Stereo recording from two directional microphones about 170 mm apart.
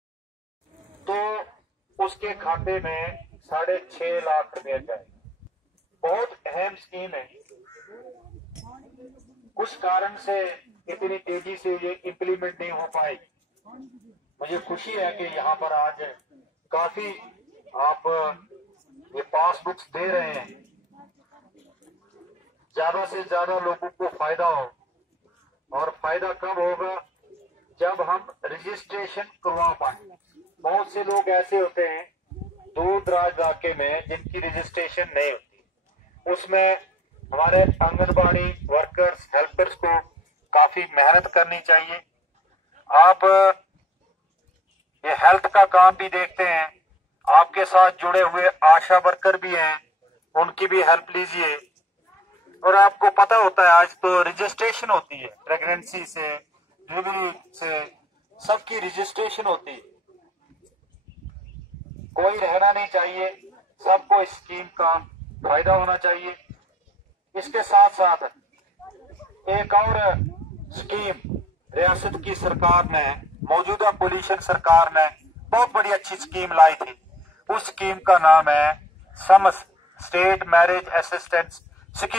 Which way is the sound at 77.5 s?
5° left (ahead or behind).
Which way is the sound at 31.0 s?
50° left (ahead or behind).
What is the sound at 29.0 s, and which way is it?
A man's voice, 20° left (ahead or behind).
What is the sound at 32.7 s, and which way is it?
A man's voice, 40° left (ahead or behind).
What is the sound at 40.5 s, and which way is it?
A man's voice, 40° left (ahead or behind).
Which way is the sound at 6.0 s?
35° left (ahead or behind).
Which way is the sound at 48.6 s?
10° left (ahead or behind).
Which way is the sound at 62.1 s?
40° right (ahead or behind).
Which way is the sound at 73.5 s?
25° right (ahead or behind).